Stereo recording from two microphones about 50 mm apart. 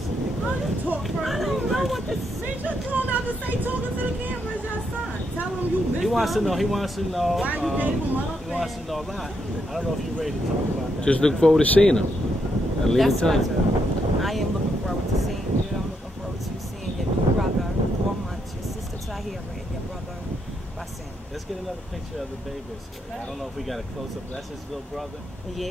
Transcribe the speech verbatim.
Talk I don't know what the shit you told out to say. Talking to the camera is your son. Tell him you miss He wants him. to know. He wants to know. Why you um, gave him up? He wants to know a lot. I don't know if you're ready to talk about that. Just look forward to seeing him. At least time. I am looking forward to seeing you. I'm looking forward to seeing your new brother, four months, your sister Tahira, and your brother Basim. Let's get another picture of the babies. Okay. I don't know if we got a close up. That's his little brother. Yeah.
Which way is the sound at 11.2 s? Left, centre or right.
Centre.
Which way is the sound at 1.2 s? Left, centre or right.
Centre.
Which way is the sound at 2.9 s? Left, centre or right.
Right.